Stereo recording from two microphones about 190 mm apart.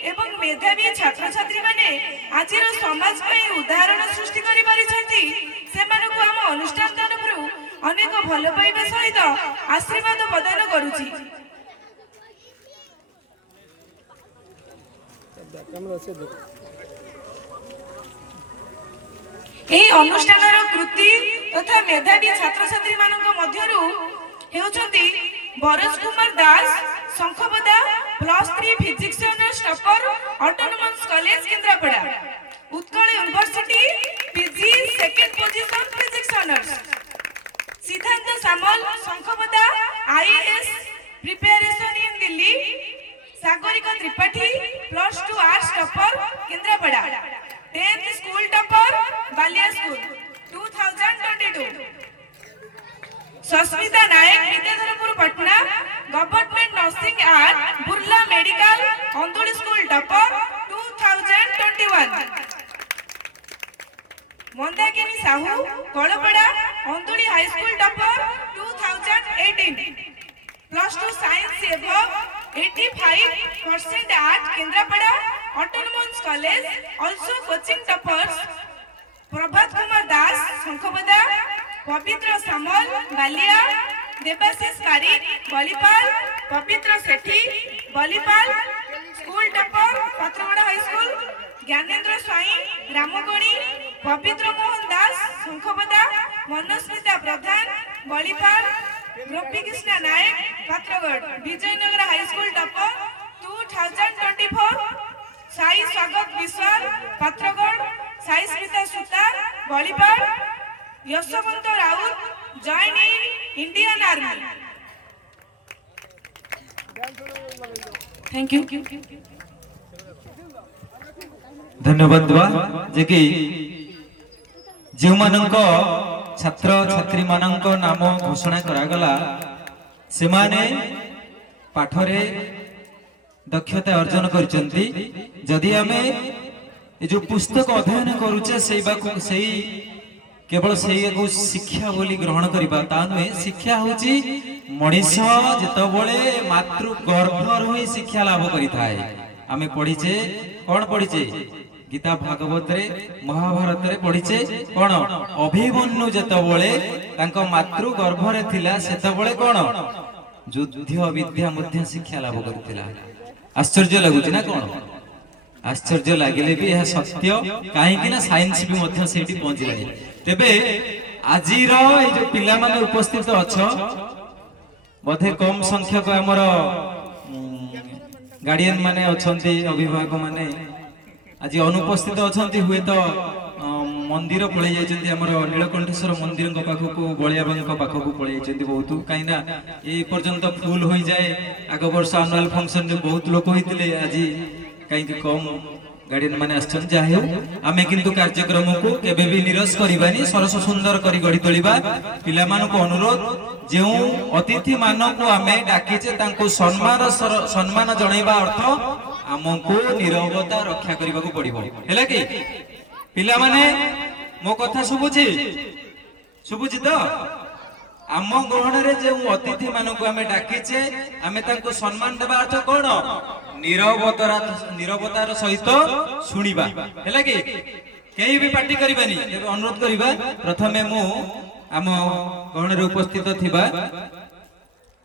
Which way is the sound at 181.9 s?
35° right (ahead or behind).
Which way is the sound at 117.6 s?
55° left (ahead or behind).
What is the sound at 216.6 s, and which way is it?
A man's voice, 35° right (ahead or behind).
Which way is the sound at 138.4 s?
35° right (ahead or behind).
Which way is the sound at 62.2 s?
55° left (ahead or behind).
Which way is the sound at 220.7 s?
40° right (ahead or behind).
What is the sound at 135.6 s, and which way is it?
Mantra, 35° right (ahead or behind).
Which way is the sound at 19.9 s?
35° right (ahead or behind).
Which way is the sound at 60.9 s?
35° right (ahead or behind).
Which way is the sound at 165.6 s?
35° right (ahead or behind).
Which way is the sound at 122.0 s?
35° right (ahead or behind).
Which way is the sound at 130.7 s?
35° right (ahead or behind).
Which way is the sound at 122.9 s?
35° right (ahead or behind).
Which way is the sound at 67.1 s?
40° right (ahead or behind).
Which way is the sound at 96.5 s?
35° right (ahead or behind).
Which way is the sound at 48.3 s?
35° right (ahead or behind).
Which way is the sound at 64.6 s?
35° right (ahead or behind).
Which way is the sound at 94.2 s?
35° right (ahead or behind).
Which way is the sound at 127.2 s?
35° right (ahead or behind).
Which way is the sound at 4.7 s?
35° right (ahead or behind).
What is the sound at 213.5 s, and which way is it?
A man's voice, 20° left (ahead or behind).